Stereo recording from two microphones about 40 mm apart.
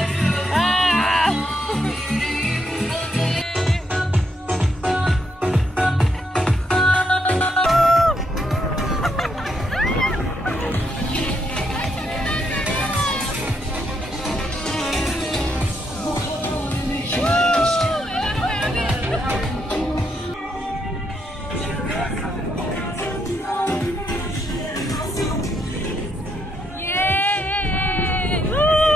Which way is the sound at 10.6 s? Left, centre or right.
Left.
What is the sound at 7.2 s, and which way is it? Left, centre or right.
Music, left.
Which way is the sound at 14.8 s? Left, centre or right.
Centre.